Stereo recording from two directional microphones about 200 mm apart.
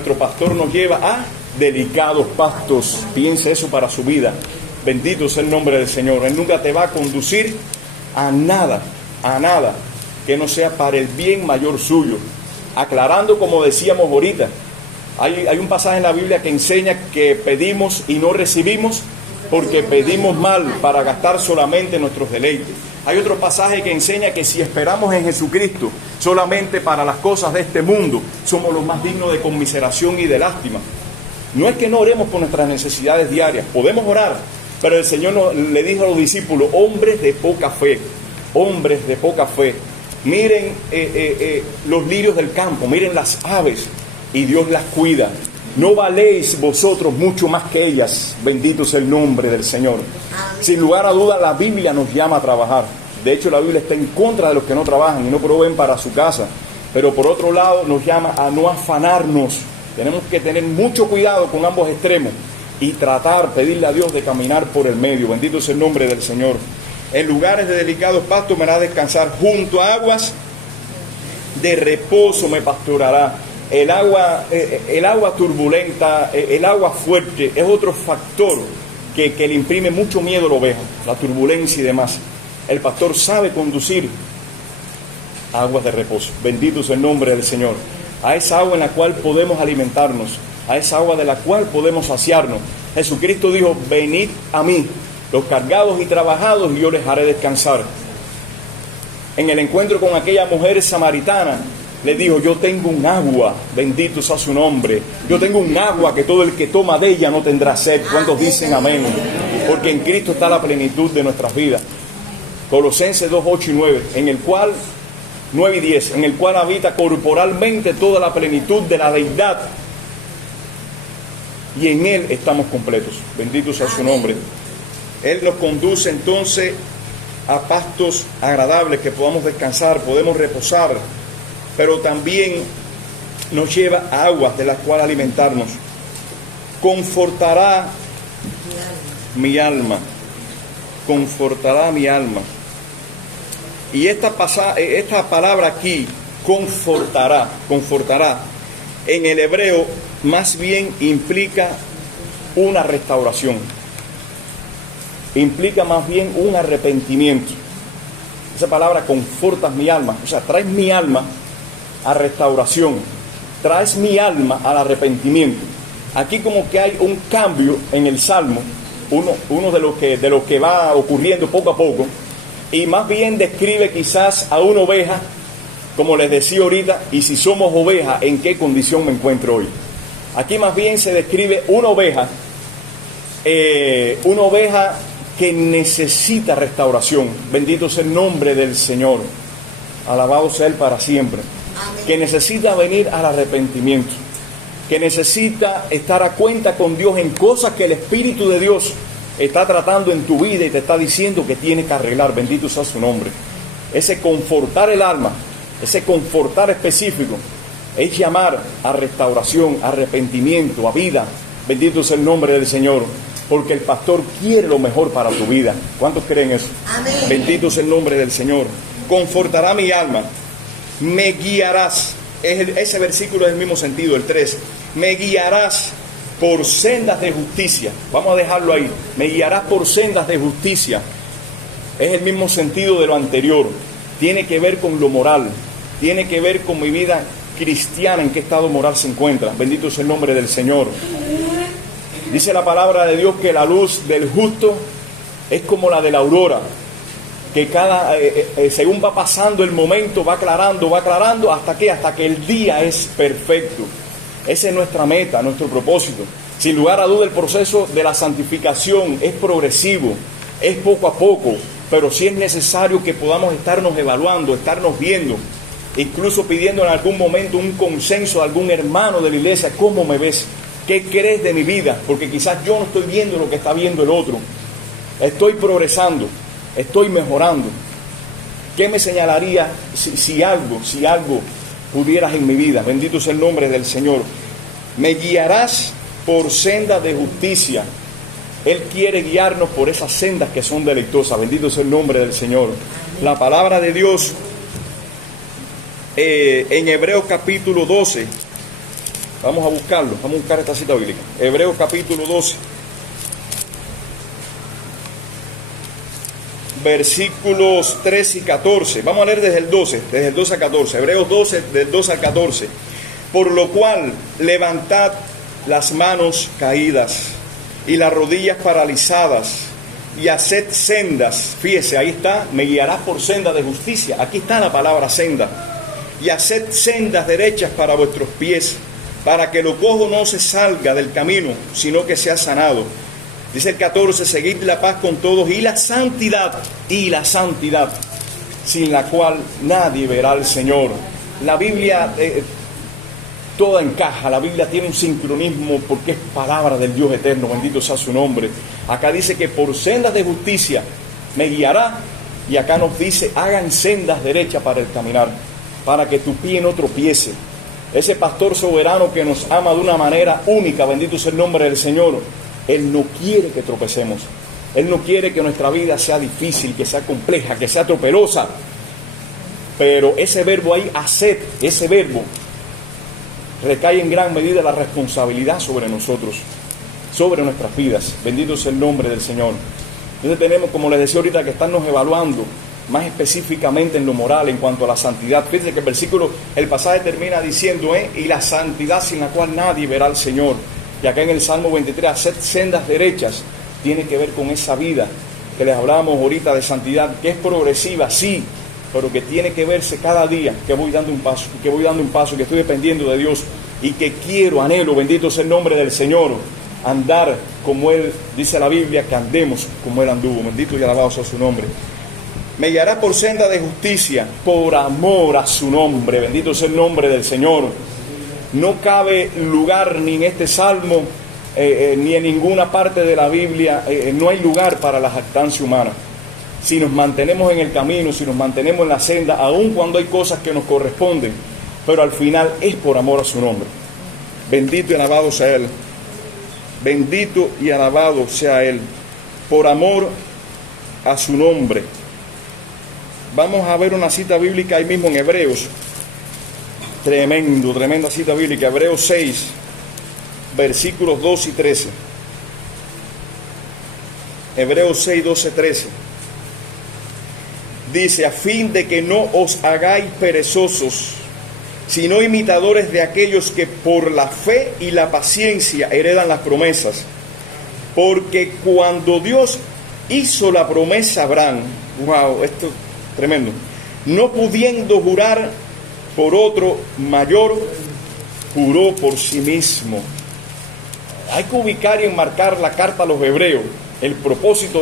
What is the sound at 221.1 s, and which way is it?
A man's voice, 40° left (ahead or behind).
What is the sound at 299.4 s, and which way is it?
Speech, 30° left (ahead or behind).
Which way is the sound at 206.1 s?
25° left (ahead or behind).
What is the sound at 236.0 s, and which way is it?
A man's voice, 30° left (ahead or behind).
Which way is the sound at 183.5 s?
30° left (ahead or behind).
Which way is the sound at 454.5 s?
40° left (ahead or behind).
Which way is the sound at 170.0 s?
30° left (ahead or behind).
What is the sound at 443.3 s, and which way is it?
A man's voice, 40° left (ahead or behind).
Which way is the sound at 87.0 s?
30° left (ahead or behind).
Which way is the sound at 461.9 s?
40° left (ahead or behind).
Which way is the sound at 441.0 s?
35° left (ahead or behind).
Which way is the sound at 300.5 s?
35° left (ahead or behind).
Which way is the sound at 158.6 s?
30° left (ahead or behind).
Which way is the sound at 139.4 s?
40° left (ahead or behind).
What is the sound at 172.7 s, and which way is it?
A man's voice, 30° left (ahead or behind).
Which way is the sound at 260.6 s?
30° left (ahead or behind).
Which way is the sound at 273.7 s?
30° left (ahead or behind).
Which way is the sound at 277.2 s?
25° left (ahead or behind).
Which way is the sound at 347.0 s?
25° left (ahead or behind).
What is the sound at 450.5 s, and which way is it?
A man's voice, 35° left (ahead or behind).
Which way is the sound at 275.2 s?
25° left (ahead or behind).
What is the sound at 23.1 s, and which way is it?
Speech, 40° left (ahead or behind).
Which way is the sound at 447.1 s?
40° left (ahead or behind).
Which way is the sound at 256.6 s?
30° left (ahead or behind).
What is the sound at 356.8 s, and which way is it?
A man's voice, 25° left (ahead or behind).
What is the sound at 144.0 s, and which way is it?
Speech, 40° left (ahead or behind).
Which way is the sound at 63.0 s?
30° left (ahead or behind).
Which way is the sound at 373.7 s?
30° left (ahead or behind).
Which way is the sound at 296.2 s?
40° left (ahead or behind).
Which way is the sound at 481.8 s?
35° left (ahead or behind).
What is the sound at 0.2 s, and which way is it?
A man's voice, 35° left (ahead or behind).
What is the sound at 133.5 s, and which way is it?
Speech, 40° left (ahead or behind).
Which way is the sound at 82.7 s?
35° left (ahead or behind).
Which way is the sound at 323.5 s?
35° left (ahead or behind).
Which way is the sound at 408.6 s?
30° left (ahead or behind).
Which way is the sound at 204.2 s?
25° left (ahead or behind).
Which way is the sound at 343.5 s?
25° left (ahead or behind).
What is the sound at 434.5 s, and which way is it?
Speech, 35° left (ahead or behind).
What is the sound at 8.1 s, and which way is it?
A man's voice, 30° left (ahead or behind).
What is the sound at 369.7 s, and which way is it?
Speech, 30° left (ahead or behind).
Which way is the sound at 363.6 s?
30° left (ahead or behind).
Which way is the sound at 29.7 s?
40° left (ahead or behind).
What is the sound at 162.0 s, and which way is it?
A man's voice, 25° left (ahead or behind).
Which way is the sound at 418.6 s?
30° left (ahead or behind).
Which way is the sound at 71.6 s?
40° left (ahead or behind).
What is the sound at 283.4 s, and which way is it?
Speech, 35° left (ahead or behind).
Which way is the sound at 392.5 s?
30° left (ahead or behind).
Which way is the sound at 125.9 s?
45° left (ahead or behind).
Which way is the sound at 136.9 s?
40° left (ahead or behind).